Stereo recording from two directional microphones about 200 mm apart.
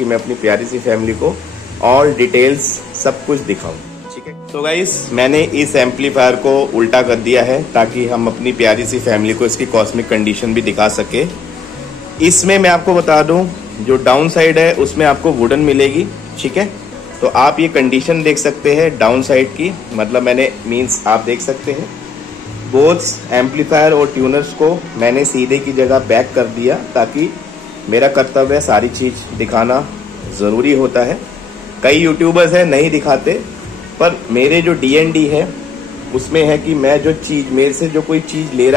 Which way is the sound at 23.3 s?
15° right (ahead or behind).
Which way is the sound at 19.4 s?
Centre (ahead or behind).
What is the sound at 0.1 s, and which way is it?
Speech, 10° right (ahead or behind).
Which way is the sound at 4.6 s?
5° left (ahead or behind).